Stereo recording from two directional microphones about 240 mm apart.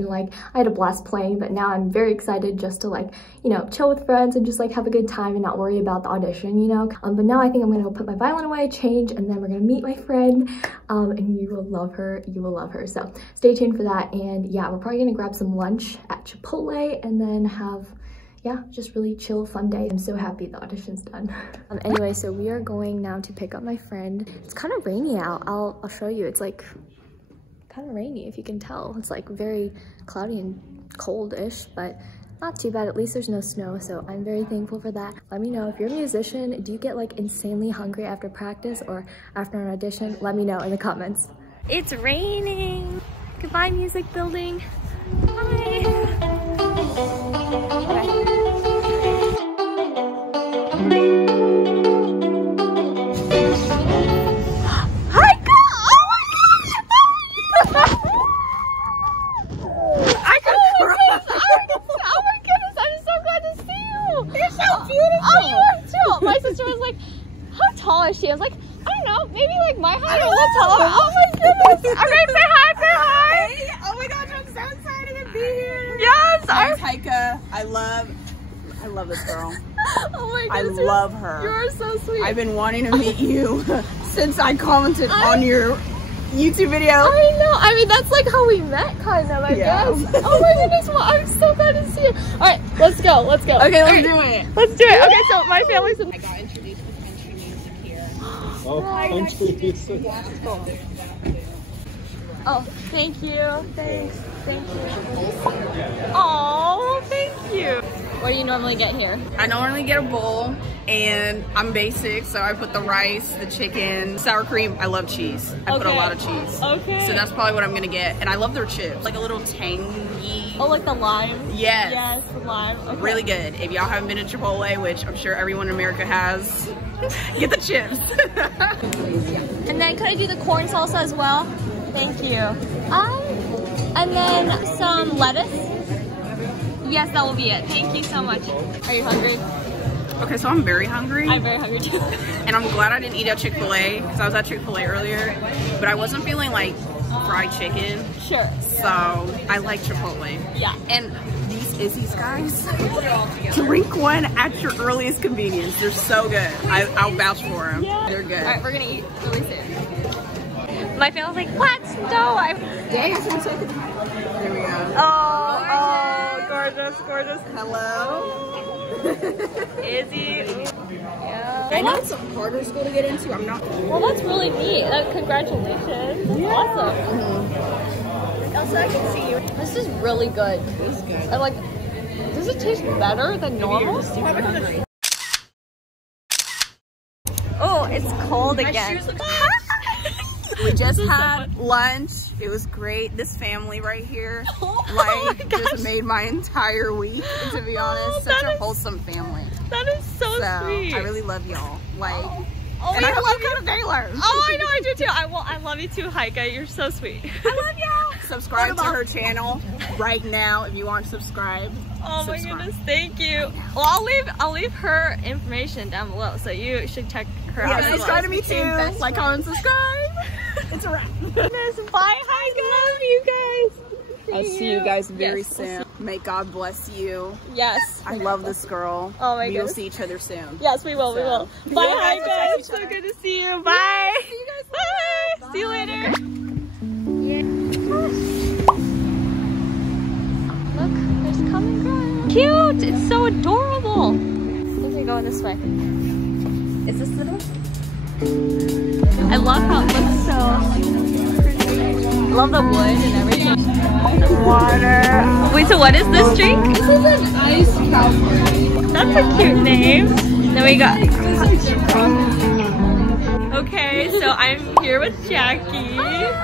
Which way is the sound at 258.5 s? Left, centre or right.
Centre.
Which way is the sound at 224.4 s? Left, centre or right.
Right.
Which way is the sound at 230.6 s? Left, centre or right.
Centre.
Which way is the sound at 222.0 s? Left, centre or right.
Right.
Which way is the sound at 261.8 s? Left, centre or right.
Centre.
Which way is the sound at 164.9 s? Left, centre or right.
Centre.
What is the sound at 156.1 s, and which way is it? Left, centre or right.
Speech, centre.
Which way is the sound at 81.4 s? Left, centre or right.
Centre.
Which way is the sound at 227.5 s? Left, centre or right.
Right.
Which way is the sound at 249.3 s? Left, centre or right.
Centre.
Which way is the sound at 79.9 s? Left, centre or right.
Centre.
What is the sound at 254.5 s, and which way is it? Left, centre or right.
Speech, centre.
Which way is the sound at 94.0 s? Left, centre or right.
Centre.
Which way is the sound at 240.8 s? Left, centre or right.
Centre.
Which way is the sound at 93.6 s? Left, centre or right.
Centre.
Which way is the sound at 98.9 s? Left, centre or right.
Right.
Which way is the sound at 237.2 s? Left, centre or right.
Centre.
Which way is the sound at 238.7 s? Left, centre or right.
Centre.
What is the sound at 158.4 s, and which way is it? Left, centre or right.
A woman's voice, centre.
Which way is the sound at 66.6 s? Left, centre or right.
Right.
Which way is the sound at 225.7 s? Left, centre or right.
Centre.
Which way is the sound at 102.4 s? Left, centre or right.
Centre.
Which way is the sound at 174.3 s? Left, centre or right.
Centre.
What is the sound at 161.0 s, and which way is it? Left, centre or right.
Speech, centre.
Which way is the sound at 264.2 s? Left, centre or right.
Centre.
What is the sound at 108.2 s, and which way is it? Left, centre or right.
A woman's voice, centre.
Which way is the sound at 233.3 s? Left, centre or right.
Centre.